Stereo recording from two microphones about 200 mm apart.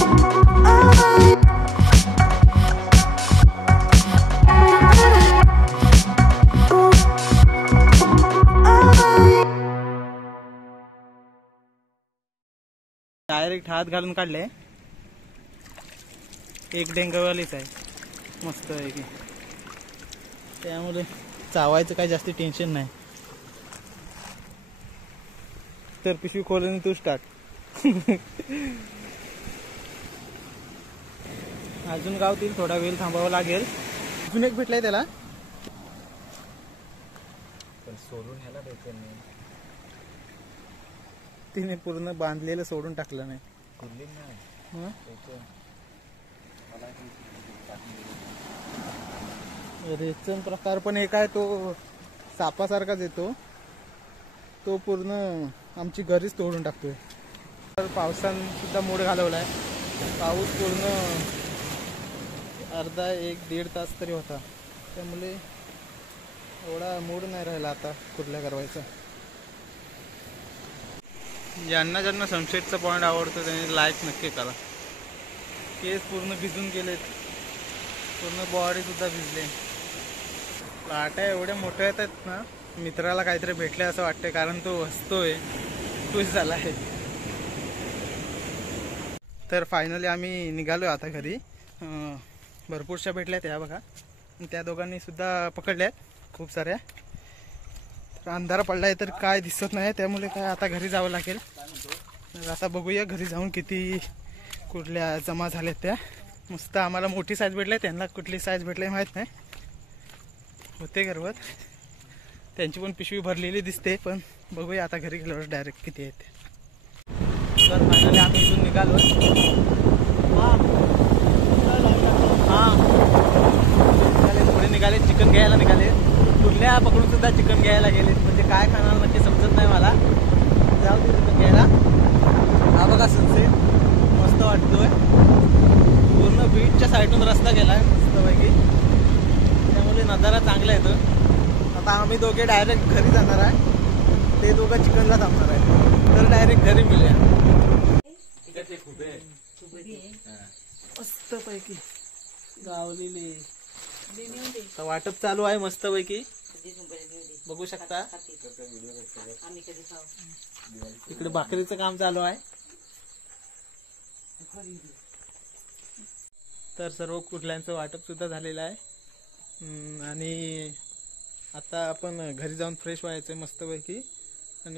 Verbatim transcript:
Direct हात घालून काढले. एक डेंगवालीच आहे मस्त आहे की, त्यामुळे चावायचं काही जास्त टेन्शन नाही. तर पिशवी खोलून तू स्टार्ट. अजून गावतील थोडा वेळ थांबावं लागेल. अजून एक भेटलाय त्याला, पण सोडून ह्याला भेटेल नाही. तिने पूर्ण बांधलेलं सोडून टाकलं नाही. रेचन प्रकार पण एक आहे, तो सापासारखाच येतो. तो पूर्ण आमची घरीच तोडून टाकतोय. तर पावसानं सुद्धा मूड घालवलाय. पाऊस पूर्ण अर्धा एक दीड तास तरी होता, त्यामुळे एवढा मूड नाही राहिला आता कुर्ल्या करवायचा. ज्यांना ज्यांना सनसेटचा पॉईंट आवडतो त्यांनी लाईक नक्की करा. केस पूर्ण भिजून गेलेत, पूर्ण बॉडी सुद्धा भिजले. लाटा एवढ्या मोठ्या येतात ना, मित्राला काहीतरी भेटले असं वाटतंय, कारण तो हसतोय, खुश झाला आहे. तर फायनली आम्ही निघालो आता घरी. भरपूरशा भेटल्यात या बघा. त्या दोघांनी सुद्धा पकडल्यात खूप साऱ्या. अंधारा पडलाय तर काय दिसत नाही, त्यामुळे काय आता घरी जावं लागेल. तर आता बघूया घरी जाऊन किती कुठल्या जमा झाल्यात त्या. मस्त आम्हाला मोठी साईज भेटली, त्यांना कुठली साईज भेटली माहीत नाही. होते गर्वात, त्यांची पण पिशवी भरलेली दिसते, पण बघूया आता घरी गेल्यावर डायरेक्ट किती येते. तर फायनली आम्ही इथून निघालो. हां निघाले, पुढे निघाले, चिकन घ्यायला निघाले. कुर्ल्या पकडून सुद्धा चिकन घ्यायला गेले, म्हणजे काय खाणार नक्की समजत नाही मला. जाऊ दे चिकन घ्यायला. हा बघा सनसेट मस्त वाटतोय. पूर्ण बीचच्या साईडून रस्ता गेलाय मस्तपैकी, त्यामुळे नजारा चांगला येतो. आता आम्ही दोघे डायरेक्ट घरी जाणार आहे, ते दोघं चिकनला थांबणार आहे. तर डायरेक्ट घरी मिळूया मस्तपैकी. गावलेली वाटप चालू आहे मस्तपैकी, बघू शकता. इकडे भाकरीचं काम चालू आहे. तर सर्व कुर्ल्यांचं वाटप सुद्धा झालेलं आहे. आणि आता आपण घरी जाऊन फ्रेश व्हायचं मस्तपैकी.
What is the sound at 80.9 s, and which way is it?
Speech, 10° left (ahead or behind).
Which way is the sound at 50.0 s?
25° right (ahead or behind).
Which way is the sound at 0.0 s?
Centre (ahead or behind).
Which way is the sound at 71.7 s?
5° left (ahead or behind).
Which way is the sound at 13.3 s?
10° right (ahead or behind).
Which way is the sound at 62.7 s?
5° left (ahead or behind).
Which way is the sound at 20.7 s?
25° right (ahead or behind).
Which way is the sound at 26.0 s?
10° right (ahead or behind).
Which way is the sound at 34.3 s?
20° right (ahead or behind).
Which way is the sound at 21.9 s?
35° right (ahead or behind).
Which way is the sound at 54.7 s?
15° right (ahead or behind).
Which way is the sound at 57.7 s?
15° left (ahead or behind).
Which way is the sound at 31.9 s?
10° right (ahead or behind).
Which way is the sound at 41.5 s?
15° right (ahead or behind).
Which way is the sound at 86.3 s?
10° left (ahead or behind).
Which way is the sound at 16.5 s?
10° right (ahead or behind).